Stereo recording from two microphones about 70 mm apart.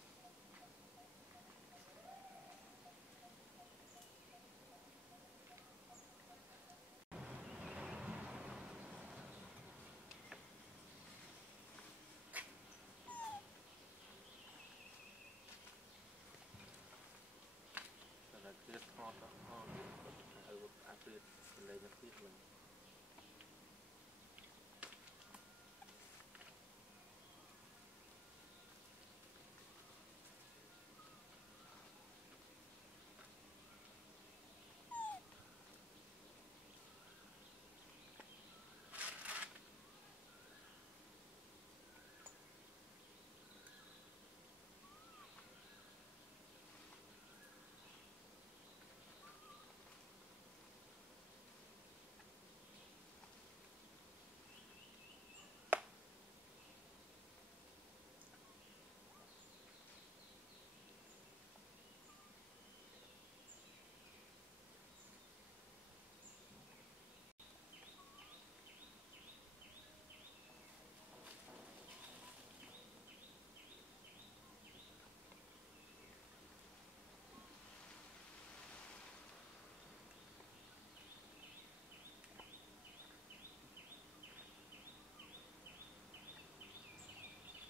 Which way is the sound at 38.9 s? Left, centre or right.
Centre.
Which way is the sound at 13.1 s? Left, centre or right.
Centre.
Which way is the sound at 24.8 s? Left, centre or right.
Centre.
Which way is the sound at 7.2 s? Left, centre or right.
Centre.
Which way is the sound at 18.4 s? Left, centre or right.
Centre.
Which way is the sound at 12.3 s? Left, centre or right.
Right.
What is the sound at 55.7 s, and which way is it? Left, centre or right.
Finger snapping, right.